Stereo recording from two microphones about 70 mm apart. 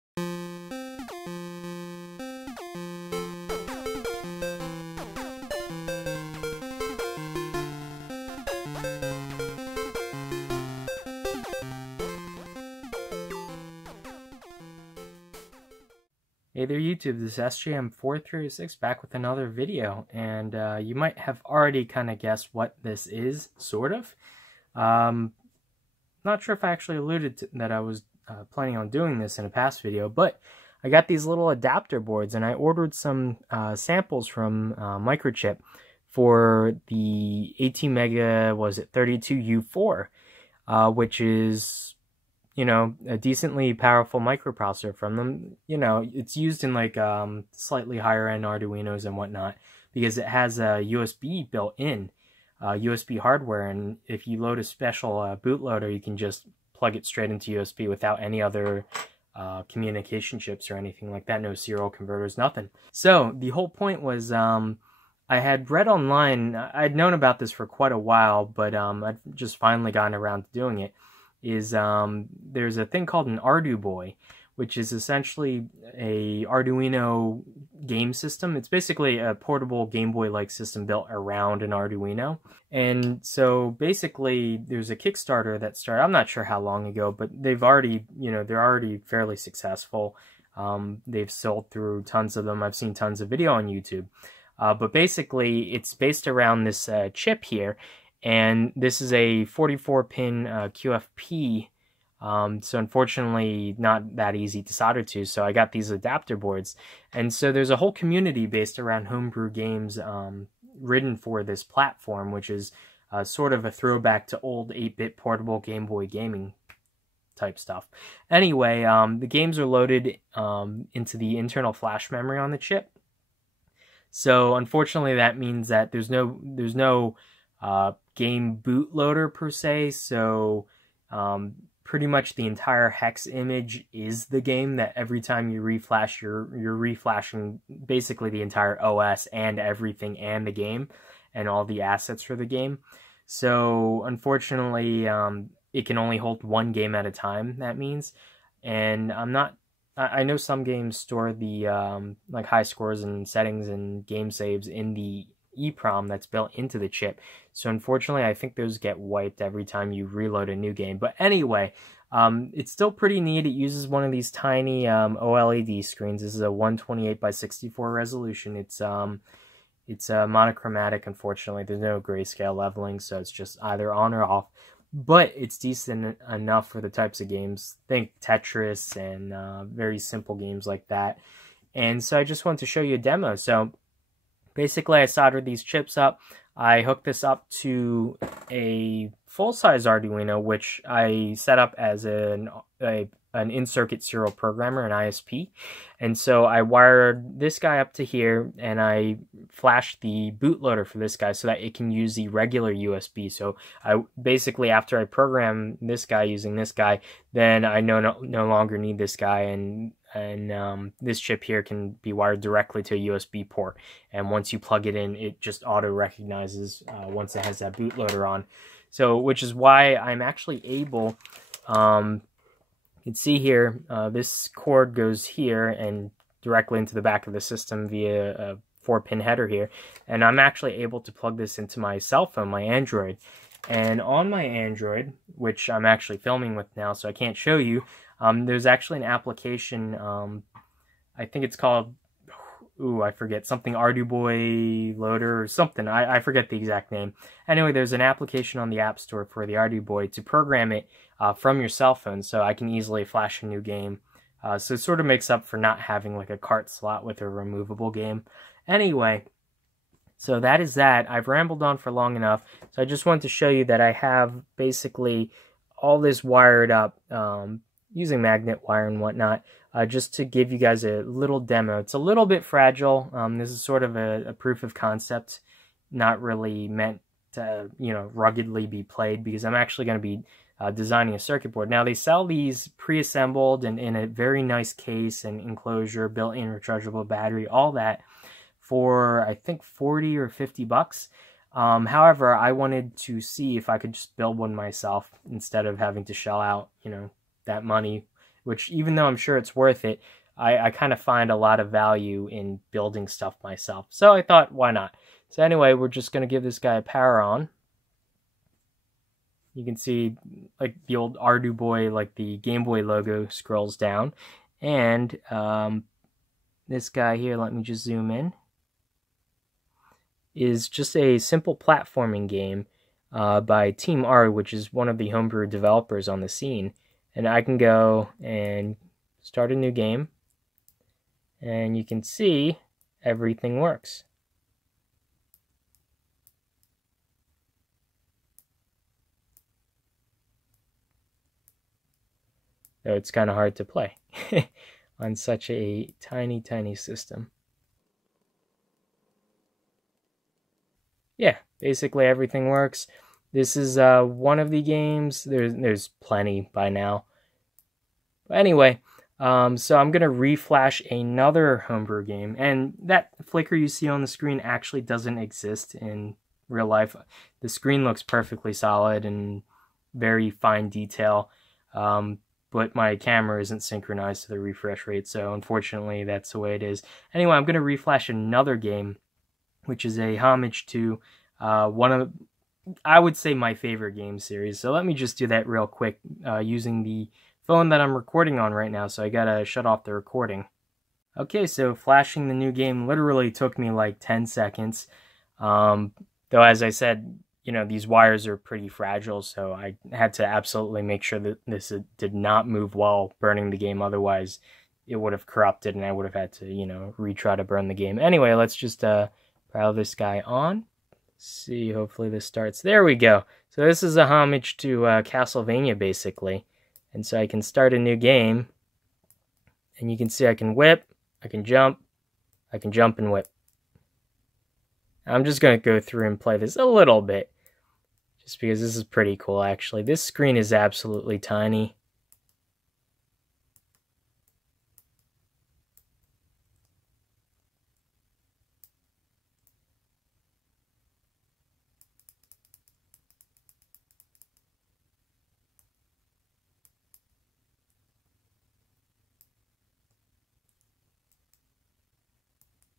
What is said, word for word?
Hey there YouTube, this is S J M four three oh six back with another video, and uh, you might have already kind of guessed what this is, sort of. Um, not sure if I actually alluded to that I was uh, planning on doing this in a past video, but I got these little adapter boards and I ordered some uh, samples from uh, Microchip for the eighteen mega, was it thirty-two U four, uh, which is, you know, a decently powerful microprocessor from them. You know, it's used in like um, slightly higher end Arduinos and whatnot because it has a U S B built in, uh, U S B hardware, and if you load a special uh, bootloader, you can just plug it straight into U S B without any other uh, communication chips or anything like that, no serial converters, nothing. So the whole point was, um, I had read online, I'd known about this for quite a while, but um, I'd just finally gotten around to doing it. Is um, there's a thing called an ArduBoy, which is essentially a Arduino game system. It's basically a portable Game Boy-like system built around an Arduino. And so basically there's a Kickstarter that started, I'm not sure how long ago, but they've already, you know, they're already fairly successful. Um, they've sold through tons of them. I've seen tons of video on YouTube. Uh, but basically it's based around this uh, chip here. And this is a forty-four pin uh, Q F P, um, so unfortunately not that easy to solder to, so I got these adapter boards. And so there's a whole community based around homebrew games um, written for this platform, which is uh, sort of a throwback to old eight bit portable Game Boy gaming type stuff. Anyway, um, the games are loaded um, into the internal flash memory on the chip. So unfortunately that means that there's no, there's no uh, game bootloader per se, so um, pretty much the entire hex image is the game. That every time you reflash, you're you're reflashing basically the entire O S and everything and the game and all the assets for the game. So unfortunately, um, it can only hold one game at a time. That means, and I'm not. I know some games store the um, like high scores and settings and game saves in the EEPROM that's built into the chip, so unfortunately I think those get wiped every time you reload a new game. But anyway, um, it's still pretty neat. It uses one of these tiny um, OLED screens. This is a one twenty-eight by sixty-four resolution. It's um, it's uh, monochromatic. Unfortunately, there's no grayscale leveling, so it's just either on or off. But it's decent enough for the types of games. Think Tetris and uh, very simple games like that. And so I just wanted to show you a demo. So basically, I soldered these chips up. I hooked this up to a full-size Arduino, which I set up as an, a, an in-circuit serial programmer, an I S P. And so I wired this guy up to here, and I flashed the bootloader for this guy so that it can use the regular U S B. So I basically, after I program this guy using this guy, then I no, no, no longer need this guy, and and um, this chip here can be wired directly to a U S B port. And once you plug it in, it just auto-recognizes uh, once it has that bootloader on. So, which is why I'm actually able, um, you can see here, uh, this cord goes here and directly into the back of the system via a four pin header here. And I'm actually able to plug this into my cell phone, my Android. And on my Android, which I'm actually filming with now, so I can't show you, Um, there's actually an application um, I think it's called, ooh, I forget, something Arduboy Loader or something. I, I forget the exact name. Anyway, there's an application on the App Store for the Arduboy to program it uh, from your cell phone, so I can easily flash a new game. Uh, so it sort of makes up for not having like a cart slot with a removable game. Anyway, so that is that. I've rambled on for long enough, so I just wanted to show you that I have basically all this wired up um, using magnet wire and whatnot, uh, just to give you guys a little demo. It's a little bit fragile. Um, this is sort of a, a proof of concept, not really meant to, you know, ruggedly be played, because I'm actually going to be uh, designing a circuit board. Now, they sell these pre-assembled and in a very nice case and enclosure, built-in rechargeable battery, all that, for I think forty or fifty bucks. Um, however, I wanted to see if I could just build one myself instead of having to shell out, you know, that money, which even though I'm sure it's worth it, I, I kind of find a lot of value in building stuff myself. So I thought, why not? So anyway, we're just going to give this guy a power on. You can see like the old Arduboy, like the Game Boy logo scrolls down. And um, this guy here, let me just zoom in, is just a simple platforming game uh, by Team R, which is one of the homebrew developers on the scene. And I can go and start a new game, and you can see everything works. So it's kind of hard to play on such a tiny, tiny system. Yeah, basically everything works. This is uh, one of the games. There's, there's plenty by now. But anyway, um, so I'm going to reflash another homebrew game. And that flicker you see on the screen actually doesn't exist in real life. The screen looks perfectly solid and very fine detail. Um, but my camera isn't synchronized to the refresh rate. So unfortunately, that's the way it is. Anyway, I'm going to reflash another game, which is a homage to uh, one of, I would say, my favorite game series. So let me just do that real quick uh, using the phone that I'm recording on right now. So I gotta shut off the recording. Okay, so flashing the new game literally took me like ten seconds. Um, though, as I said, you know, these wires are pretty fragile, so I had to absolutely make sure that this did not move while burning the game. Otherwise, it would have corrupted and I would have had to, you know, retry to burn the game. Anyway, let's just uh, power this guy on. See, hopefully this starts. There we go. So this is a homage to uh, Castlevania, basically. And so I can start a new game, and you can see I can whip, I can jump, I can jump and whip. I'm just going to go through and play this a little bit, just because this is pretty cool, actually. This screen is absolutely tiny.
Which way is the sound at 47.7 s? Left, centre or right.
Right.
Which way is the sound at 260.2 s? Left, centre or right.
Right.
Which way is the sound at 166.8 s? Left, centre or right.
Right.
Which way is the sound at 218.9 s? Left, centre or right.
Centre.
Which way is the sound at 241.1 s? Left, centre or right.
Right.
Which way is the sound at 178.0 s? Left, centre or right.
Right.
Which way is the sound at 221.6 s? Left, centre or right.
Right.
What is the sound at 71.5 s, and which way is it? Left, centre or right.
Speech, right.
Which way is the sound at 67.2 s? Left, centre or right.
Right.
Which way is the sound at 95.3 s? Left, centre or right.
Right.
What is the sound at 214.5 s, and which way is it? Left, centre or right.
Speech, centre.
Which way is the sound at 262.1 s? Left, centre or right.
Right.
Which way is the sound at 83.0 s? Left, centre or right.
Right.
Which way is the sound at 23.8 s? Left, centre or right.
Right.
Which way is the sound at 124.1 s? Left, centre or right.
Centre.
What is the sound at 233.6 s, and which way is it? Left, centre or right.
Speech, right.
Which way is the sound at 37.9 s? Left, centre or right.
Right.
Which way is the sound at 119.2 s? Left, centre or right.
Right.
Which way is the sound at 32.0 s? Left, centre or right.
Right.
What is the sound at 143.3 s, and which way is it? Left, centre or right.
Speech, right.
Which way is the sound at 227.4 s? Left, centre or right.
Centre.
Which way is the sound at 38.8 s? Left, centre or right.
Right.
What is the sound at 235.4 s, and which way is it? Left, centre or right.
Speech, right.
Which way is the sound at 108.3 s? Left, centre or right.
Right.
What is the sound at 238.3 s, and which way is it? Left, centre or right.
Speech, right.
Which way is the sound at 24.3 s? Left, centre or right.
Right.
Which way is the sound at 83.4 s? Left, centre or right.
Right.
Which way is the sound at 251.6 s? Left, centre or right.
Centre.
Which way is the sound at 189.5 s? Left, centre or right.
Right.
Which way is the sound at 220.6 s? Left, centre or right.
Right.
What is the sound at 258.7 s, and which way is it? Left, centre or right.
Speech, right.